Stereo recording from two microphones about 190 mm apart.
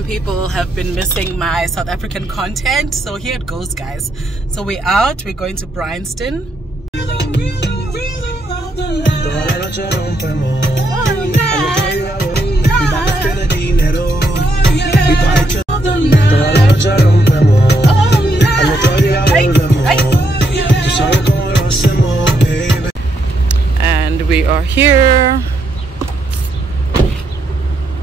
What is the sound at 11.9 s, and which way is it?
Music, 60° left (ahead or behind).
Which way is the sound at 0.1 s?
Centre (ahead or behind).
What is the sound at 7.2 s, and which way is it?
Music, 60° left (ahead or behind).